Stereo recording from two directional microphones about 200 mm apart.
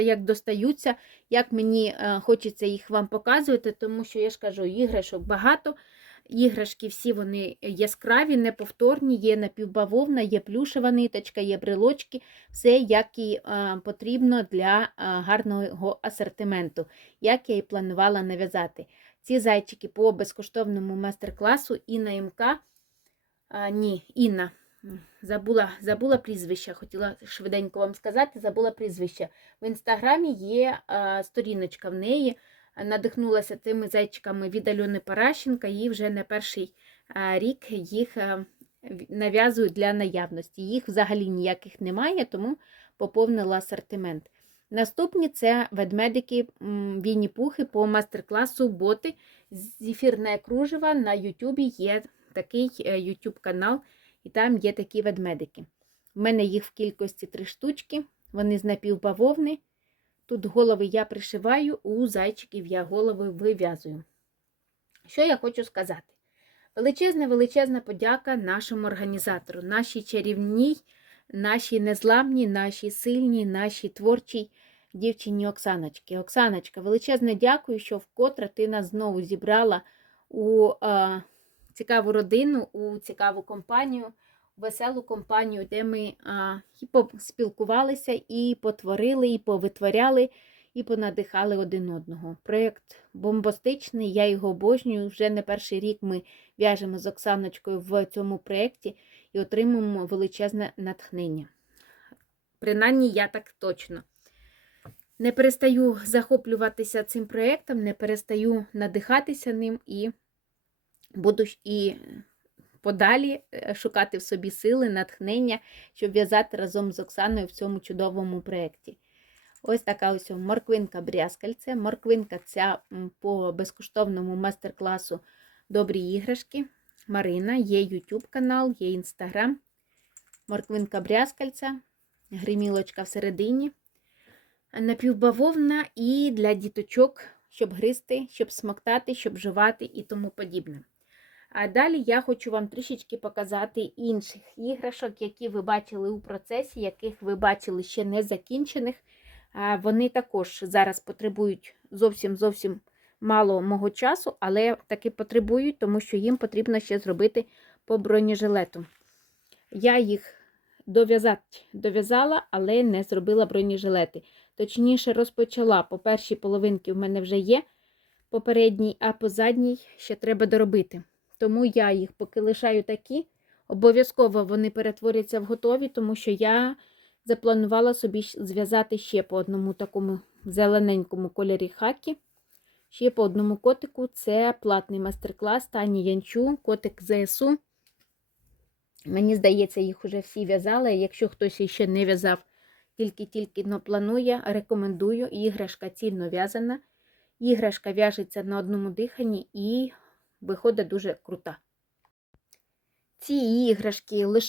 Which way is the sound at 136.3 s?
55° right (ahead or behind).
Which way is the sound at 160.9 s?
30° left (ahead or behind).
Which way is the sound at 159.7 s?
35° left (ahead or behind).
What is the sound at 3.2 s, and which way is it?
A woman's voice, 65° right (ahead or behind).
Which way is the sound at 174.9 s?
25° left (ahead or behind).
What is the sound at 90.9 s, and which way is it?
A woman's voice, 35° right (ahead or behind).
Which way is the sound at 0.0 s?
55° right (ahead or behind).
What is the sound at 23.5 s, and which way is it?
A woman's voice, 55° right (ahead or behind).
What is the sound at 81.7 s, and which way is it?
Speech, 50° right (ahead or behind).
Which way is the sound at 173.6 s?
55° left (ahead or behind).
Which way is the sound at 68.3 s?
70° right (ahead or behind).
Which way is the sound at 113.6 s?
45° right (ahead or behind).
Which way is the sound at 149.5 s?
15° left (ahead or behind).